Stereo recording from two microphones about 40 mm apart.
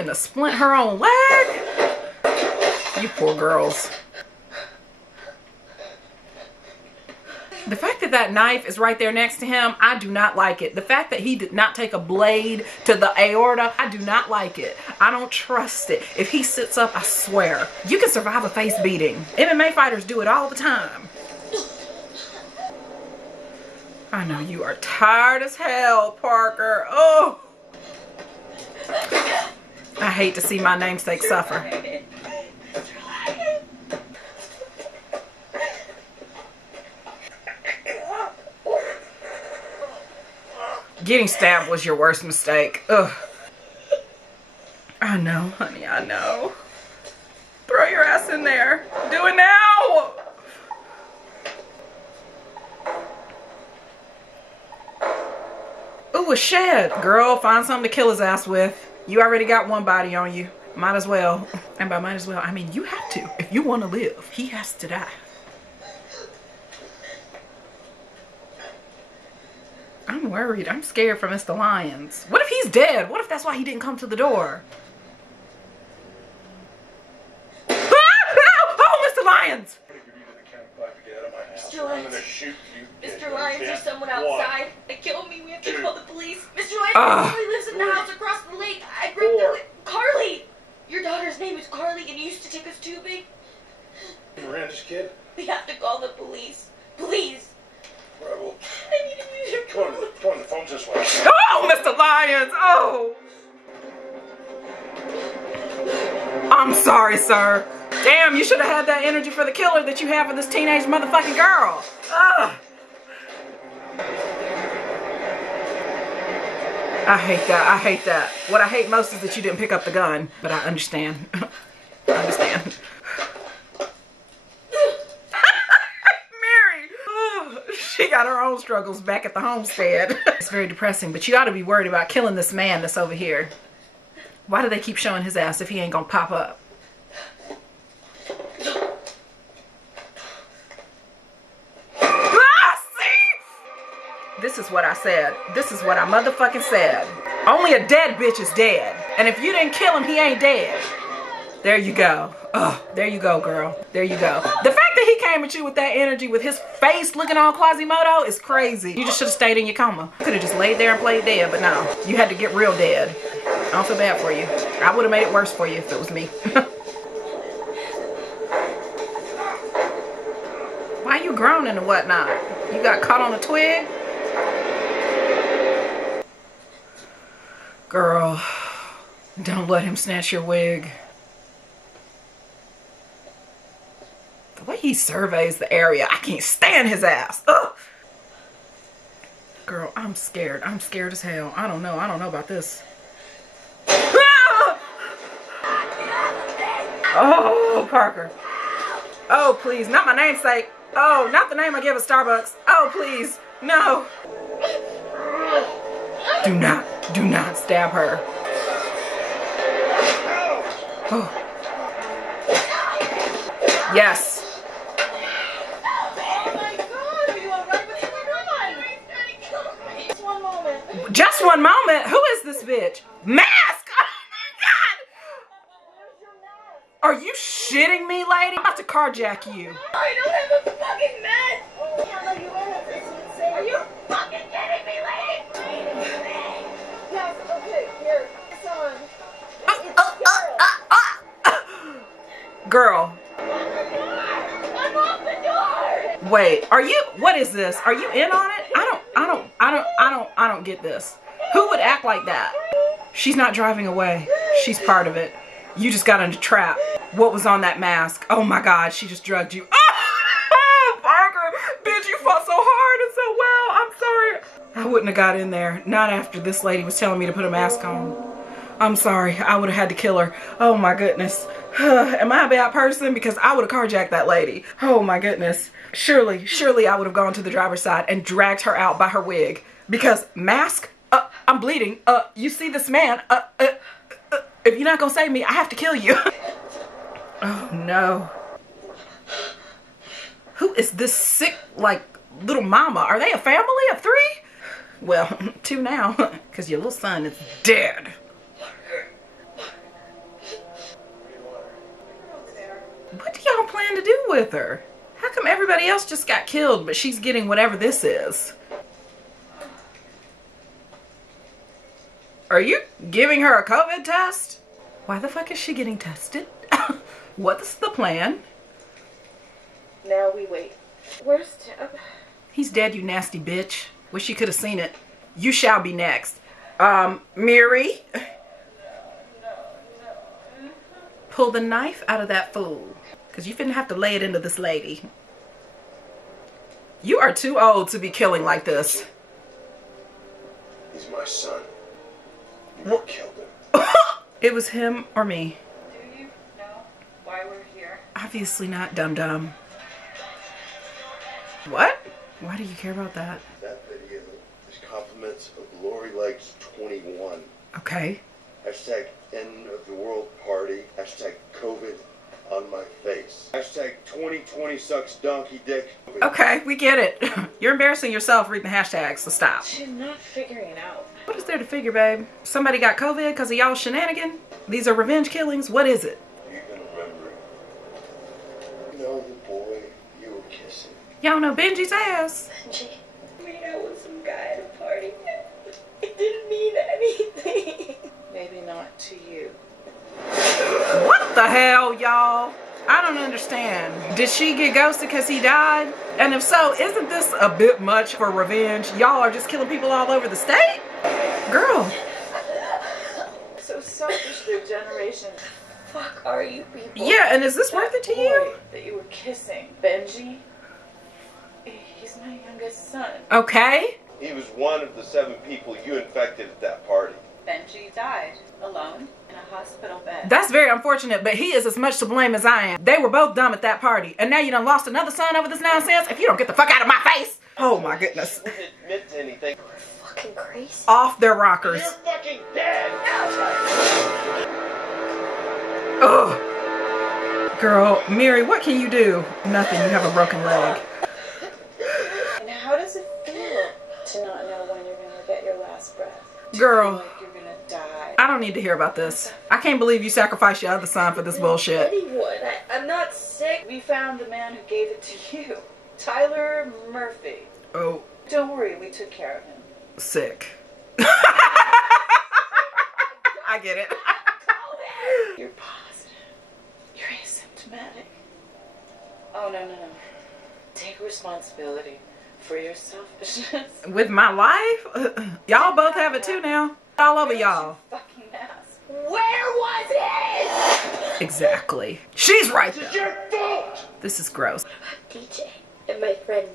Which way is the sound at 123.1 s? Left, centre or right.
Left.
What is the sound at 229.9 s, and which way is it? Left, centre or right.
Speech, centre.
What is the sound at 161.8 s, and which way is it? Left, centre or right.
Speech, right.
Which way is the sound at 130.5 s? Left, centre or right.
Centre.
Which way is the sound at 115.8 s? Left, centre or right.
Right.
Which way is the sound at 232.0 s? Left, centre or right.
Right.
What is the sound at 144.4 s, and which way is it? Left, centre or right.
Speech, centre.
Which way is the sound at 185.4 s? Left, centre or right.
Centre.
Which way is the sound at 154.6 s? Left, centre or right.
Centre.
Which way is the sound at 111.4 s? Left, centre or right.
Centre.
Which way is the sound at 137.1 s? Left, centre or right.
Right.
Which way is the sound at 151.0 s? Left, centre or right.
Right.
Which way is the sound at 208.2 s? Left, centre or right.
Right.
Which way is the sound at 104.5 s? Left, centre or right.
Right.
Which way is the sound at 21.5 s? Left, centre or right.
Right.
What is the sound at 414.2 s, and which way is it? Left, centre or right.
A woman's voice, right.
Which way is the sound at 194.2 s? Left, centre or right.
Centre.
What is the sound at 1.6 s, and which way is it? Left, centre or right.
Music, right.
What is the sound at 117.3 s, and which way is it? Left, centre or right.
A woman's voice, centre.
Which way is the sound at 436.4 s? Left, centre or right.
Right.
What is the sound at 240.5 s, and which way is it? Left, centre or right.
Crow, centre.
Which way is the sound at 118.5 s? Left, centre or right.
Centre.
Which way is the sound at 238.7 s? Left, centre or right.
Right.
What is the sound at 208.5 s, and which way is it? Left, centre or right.
Music, right.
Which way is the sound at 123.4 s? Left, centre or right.
Right.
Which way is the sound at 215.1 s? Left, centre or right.
Right.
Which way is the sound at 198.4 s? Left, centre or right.
Centre.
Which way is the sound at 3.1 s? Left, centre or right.
Right.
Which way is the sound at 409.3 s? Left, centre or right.
Centre.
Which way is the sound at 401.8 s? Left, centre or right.
Right.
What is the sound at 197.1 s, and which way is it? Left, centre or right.
A woman's voice, centre.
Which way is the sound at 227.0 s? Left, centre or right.
Centre.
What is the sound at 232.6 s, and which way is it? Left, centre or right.
Dog, right.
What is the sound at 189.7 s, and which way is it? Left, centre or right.
Speech, centre.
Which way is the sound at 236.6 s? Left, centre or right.
Right.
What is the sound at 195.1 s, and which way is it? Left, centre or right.
Dog, centre.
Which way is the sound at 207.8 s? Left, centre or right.
Centre.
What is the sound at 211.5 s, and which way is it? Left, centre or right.
Music, right.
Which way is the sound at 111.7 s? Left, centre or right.
Right.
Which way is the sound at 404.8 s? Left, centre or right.
Right.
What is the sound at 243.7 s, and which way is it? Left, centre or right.
Chatter, right.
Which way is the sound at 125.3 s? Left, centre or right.
Centre.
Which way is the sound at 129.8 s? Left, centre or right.
Centre.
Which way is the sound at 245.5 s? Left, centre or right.
Right.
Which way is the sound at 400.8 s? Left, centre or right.
Right.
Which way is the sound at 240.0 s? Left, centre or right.
Centre.